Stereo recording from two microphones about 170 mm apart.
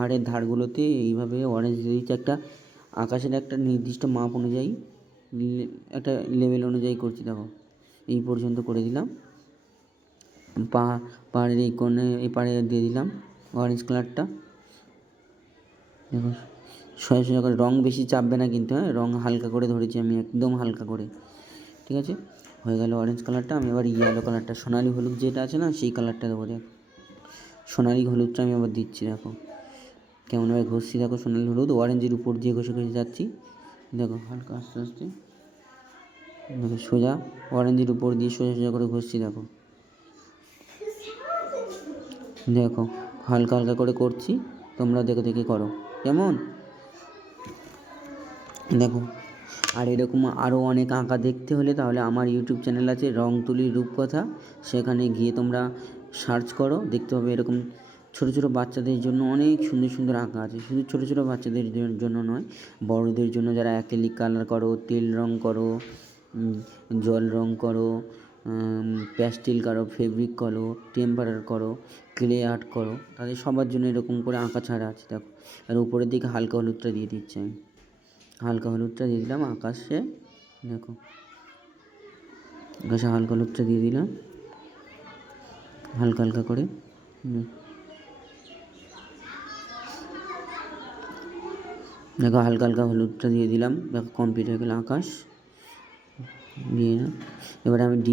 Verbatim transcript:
পাহাড়ের ধারগুলোতে এইভাবে অরেঞ্জ দিয়ে দিচ্ছে, একটা আকাশের একটা নির্দিষ্ট মাপ অনুযায়ী একটা লেভেল অনুযায়ী করছি। দেখো এই পর্যন্ত করে দিলাম, পাহাড় পাহাড়ের এই কোণে এই পাড়ে দিয়ে দিলাম অরেঞ্জ কালারটা। দেখো সোজা সোজা করে, রঙ বেশি চাপবে না কিন্তু, হ্যাঁ রঙ হালকা করে ধরেছি আমি, একদম হালকা করে। ঠিক আছে, হয়ে গেল অরেঞ্জ কালারটা। আমি এবার ইয়েলো কালারটা, সোনালি হলুদ যেটা আছে না সেই কালারটা দেবো। দেখ সোনালি হলুদটা আমি আবার দিচ্ছি, দেখো কেমনভাবে ঘষছি, দেখো সোনালি হলুদ অরেঞ্জের উপর দিয়ে ঘষে ঘষে যাচ্ছি। দেখো হালকা আস্তে আস্তে, দেখো সোজা অরেঞ্জের উপর দিয়ে সোজা সোজা করে ঘষছি। দেখো দেখো হালকা হালকা করে করছি, তোমরা দেখে দেখে করো কেমন। দেখো আর এরকম আরও অনেক আঁকা দেখতে হলে তাহলে আমার ইউটিউব চ্যানেল আছে রং তুলির রূপকথা, সেখানে গিয়ে তোমরা সার্চ করো, দেখতে পাবে এরকম ছোটো ছোটো বাচ্চাদের জন্য অনেক সুন্দর সুন্দর আঁকা আছে। শুধু ছোটো ছোটো বাচ্চাদের জন্য নয়, বড়দের জন্য যারা অ্যাক্রিলিক কালার করো, তেল রং করো, জল রং করো, প্যাস্টেল করো, ফেব্রিক করো, টেম্পারার করো, ক্লে আর্ট করো, তাদের সবার জন্য এরকম করে আঁকা ছাড়া আছে। দেখো আর উপরের দিকে হালকা হলুদটা দিয়ে দিচ্ছি আমি, হালকা হলুদটা দিয়ে দিলাম আকাশে। দেখো আকাশে হালকা হলুদটা দিয়ে দিলাম হালকা হালকা করে। দেখো হালকা হালকা হলুদটা দিয়ে দিলাম, দেখো কমপ্লিট হয়ে গেল আকাশ দিয়ে। এবারে আমি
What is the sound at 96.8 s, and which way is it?
A man's voice, 20° right (ahead or behind).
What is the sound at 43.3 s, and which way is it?
A man's voice, 25° right (ahead or behind).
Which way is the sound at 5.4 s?
20° right (ahead or behind).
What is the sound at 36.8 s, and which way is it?
Speech, 25° right (ahead or behind).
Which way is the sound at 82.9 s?
20° right (ahead or behind).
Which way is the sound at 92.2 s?
20° right (ahead or behind).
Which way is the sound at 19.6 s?
20° right (ahead or behind).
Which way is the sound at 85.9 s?
20° right (ahead or behind).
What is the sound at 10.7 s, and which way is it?
Speech, 25° right (ahead or behind).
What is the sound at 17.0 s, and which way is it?
Speech, 20° right (ahead or behind).